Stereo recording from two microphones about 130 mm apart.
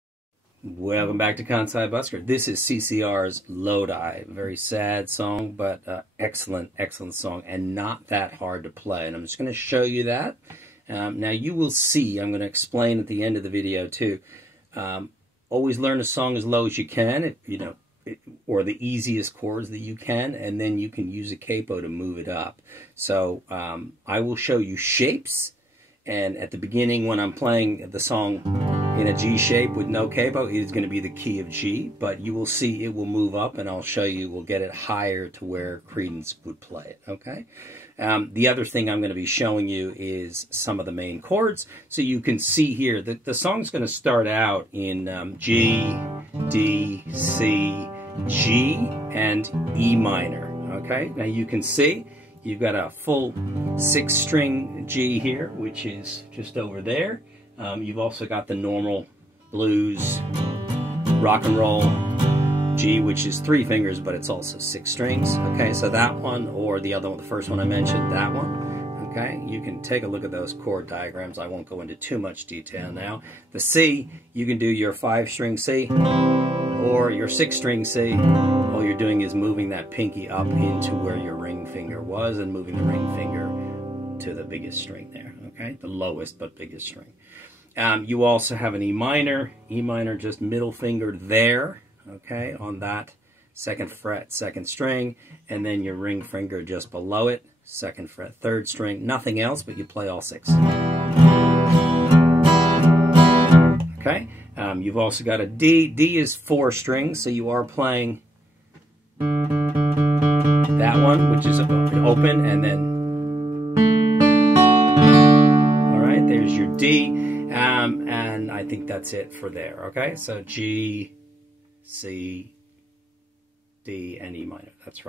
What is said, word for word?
Welcome back to Kansai Busker. This is C C R's Lodi. Very sad song, but uh, excellent, excellent song, and not that hard to play. And I'm just going to show you that. Um, now you will see, I'm going to explain at the end of the video too. Um, always learn a song as low as you can, it, you know, it, or the easiest chords that you can, and then you can use a capo to move it up. So um, I will show you shapes, and at the beginning when I'm playing the song in a G shape with no capo, it is going to be the key of G, but you will see it will move up, and I'll show you, we'll get it higher to where Creedence would play it, okay? Um, the other thing I'm going to be showing you is some of the main chords, so you can see here that the song's going to start out in um, G, D, C, G, and E minor, okay? Now you can see you've got a full six-string G here, which is just over there. Um, you've also got the normal blues, rock and roll G, which is three fingers, but it's also six strings. Okay, so that one, or the other one, the first one I mentioned, that one. Okay, you can take a look at those chord diagrams. I won't go into too much detail now. The C, you can do your five-string C, or your six-string C. All you're doing is moving that pinky up into where your ring finger was, and moving the ring finger to the biggest string there. Okay, the lowest but biggest string. Um, you also have an E minor, E minor just middle finger there, okay, on that second fret, second string, and then your ring finger just below it, second fret, third string, nothing else, but you play all six. Okay, um, you've also got a D. D is four strings, so you are playing that one, which is open, and then, all right, there's your D. Um, and I think that's it for there, okay? So G, C, D, and E minor. That's right.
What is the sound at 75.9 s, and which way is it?
Music, 50° right (ahead or behind).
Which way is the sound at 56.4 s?
10° right (ahead or behind).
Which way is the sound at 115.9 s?
15° right (ahead or behind).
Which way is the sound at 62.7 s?
20° right (ahead or behind).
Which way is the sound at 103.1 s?
40° right (ahead or behind).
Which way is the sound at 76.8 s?
15° right (ahead or behind).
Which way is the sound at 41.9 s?
15° right (ahead or behind).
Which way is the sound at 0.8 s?
20° right (ahead or behind).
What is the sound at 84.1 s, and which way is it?
Speech, 20° right (ahead or behind).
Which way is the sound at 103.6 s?
15° right (ahead or behind).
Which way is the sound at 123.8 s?
10° right (ahead or behind).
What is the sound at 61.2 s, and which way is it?
Speech, 15° right (ahead or behind).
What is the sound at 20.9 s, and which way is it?
Speech, 20° right (ahead or behind).